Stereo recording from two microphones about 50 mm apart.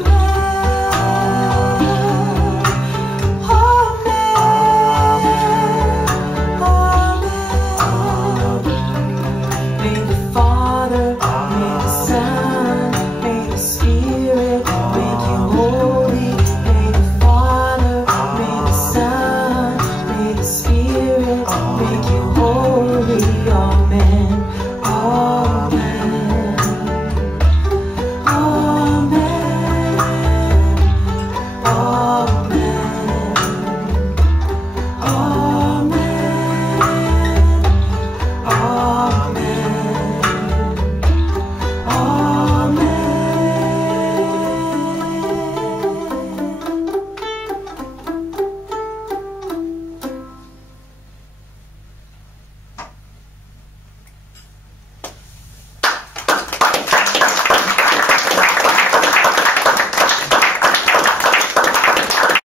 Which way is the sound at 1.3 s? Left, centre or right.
Centre.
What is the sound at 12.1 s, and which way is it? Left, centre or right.
Music, centre.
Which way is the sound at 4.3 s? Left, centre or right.
Centre.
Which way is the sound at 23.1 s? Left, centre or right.
Centre.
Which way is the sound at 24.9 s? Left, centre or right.
Centre.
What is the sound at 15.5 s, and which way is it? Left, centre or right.
Music, centre.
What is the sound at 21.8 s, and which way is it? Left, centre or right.
Music, centre.